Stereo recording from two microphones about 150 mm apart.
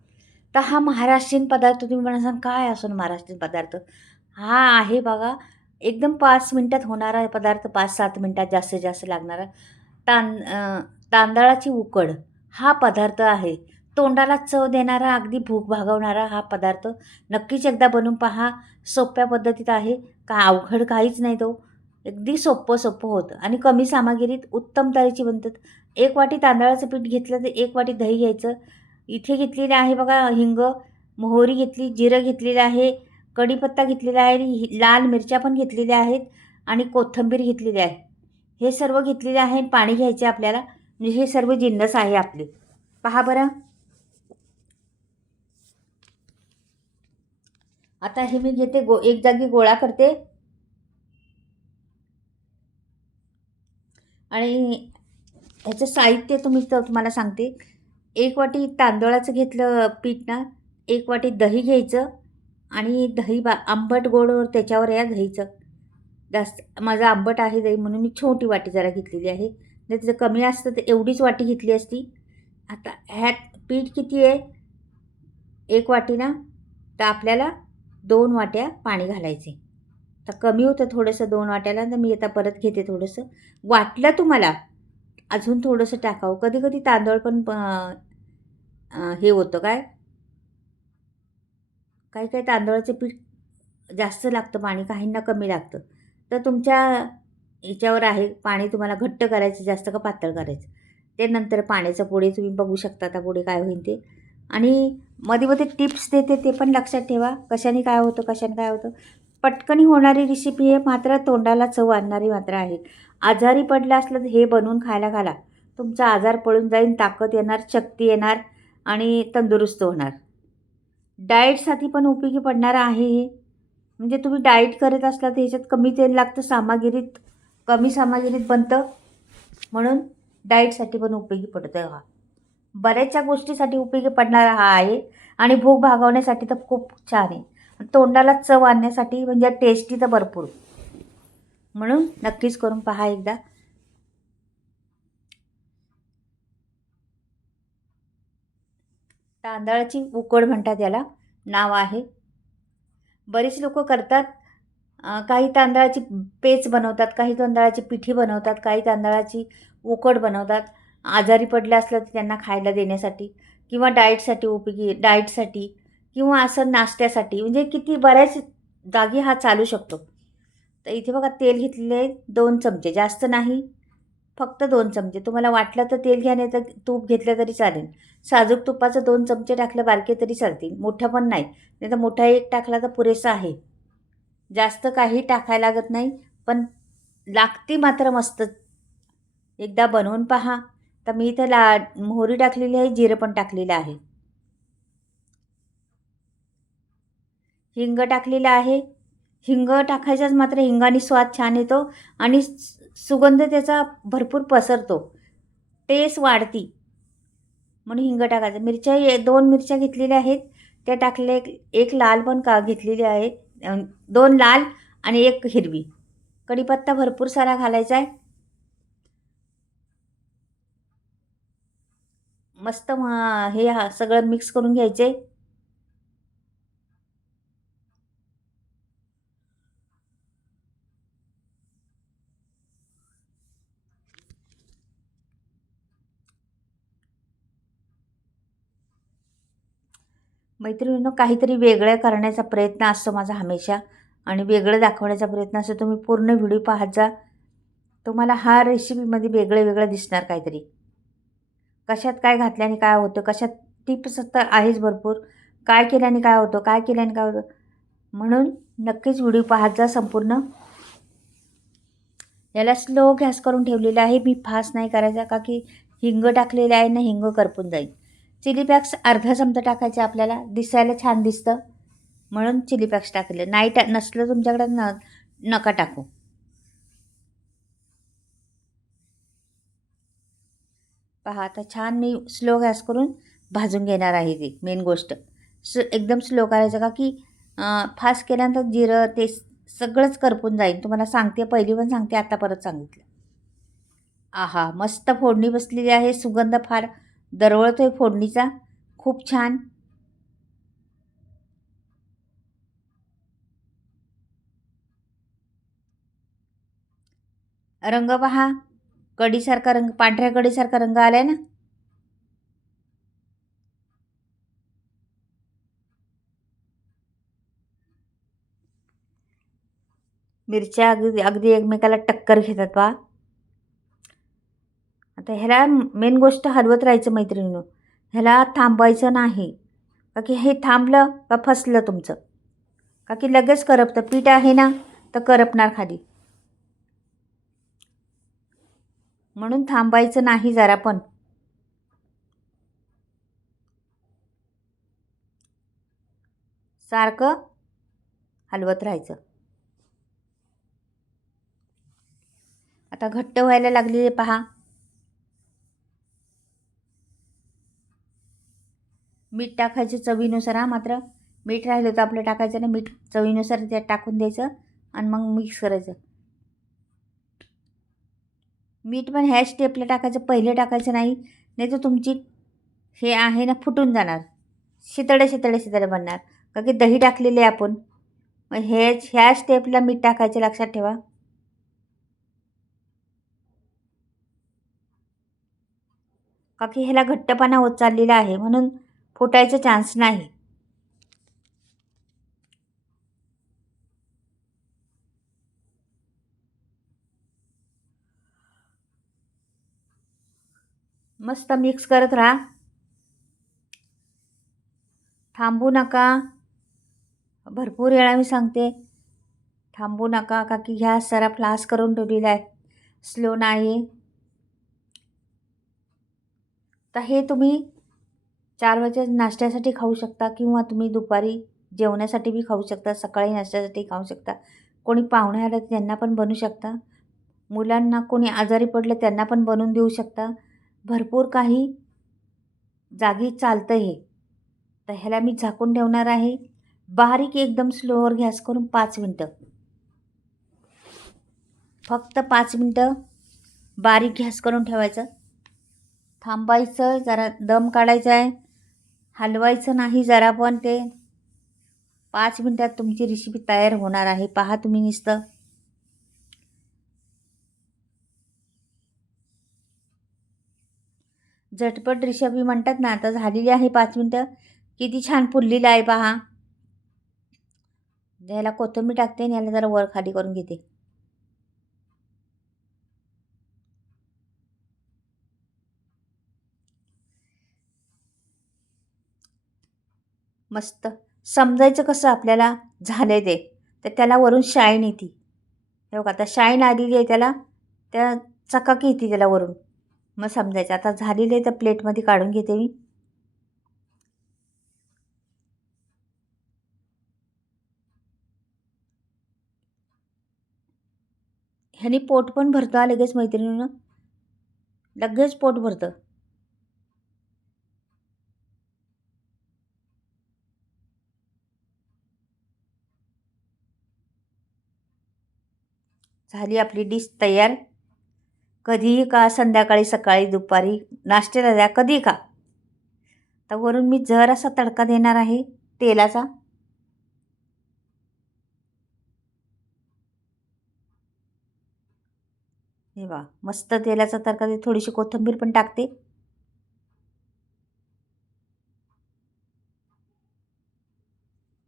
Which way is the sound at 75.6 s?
10° right (ahead or behind).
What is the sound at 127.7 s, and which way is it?
A woman's voice, 25° right (ahead or behind).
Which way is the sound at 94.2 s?
10° right (ahead or behind).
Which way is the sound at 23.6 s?
10° right (ahead or behind).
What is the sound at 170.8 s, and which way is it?
A woman's voice, 5° right (ahead or behind).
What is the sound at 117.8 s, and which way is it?
A woman's voice, 5° right (ahead or behind).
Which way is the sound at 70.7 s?
10° right (ahead or behind).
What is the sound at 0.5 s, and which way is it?
A woman's voice, 15° right (ahead or behind).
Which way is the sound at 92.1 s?
15° right (ahead or behind).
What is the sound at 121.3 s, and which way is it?
A woman's voice, 10° right (ahead or behind).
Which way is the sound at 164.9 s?
10° right (ahead or behind).